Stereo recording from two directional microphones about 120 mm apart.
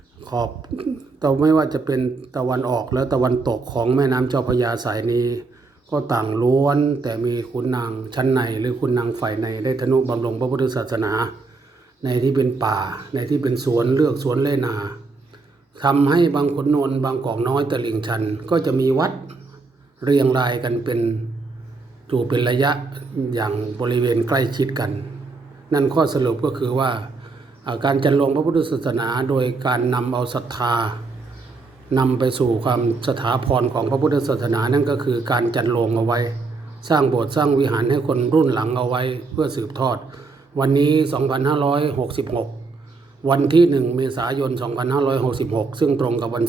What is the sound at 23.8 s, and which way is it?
A man's voice, 40° right (ahead or behind).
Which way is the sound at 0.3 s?
35° right (ahead or behind).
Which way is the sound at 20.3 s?
40° right (ahead or behind).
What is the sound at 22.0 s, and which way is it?
Speech, 45° right (ahead or behind).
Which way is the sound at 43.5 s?
40° right (ahead or behind).